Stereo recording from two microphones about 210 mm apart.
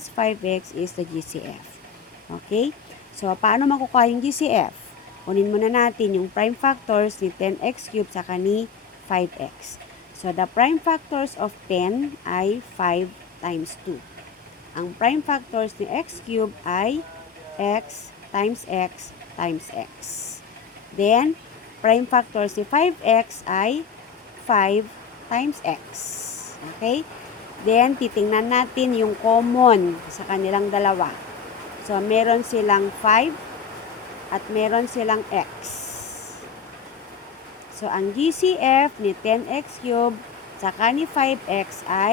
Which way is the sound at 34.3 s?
35° left (ahead or behind).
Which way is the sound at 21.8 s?
35° left (ahead or behind).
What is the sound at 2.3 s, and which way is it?
Speech, 35° left (ahead or behind).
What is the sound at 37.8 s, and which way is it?
Speech, 30° left (ahead or behind).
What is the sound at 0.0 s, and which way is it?
Speech, 30° left (ahead or behind).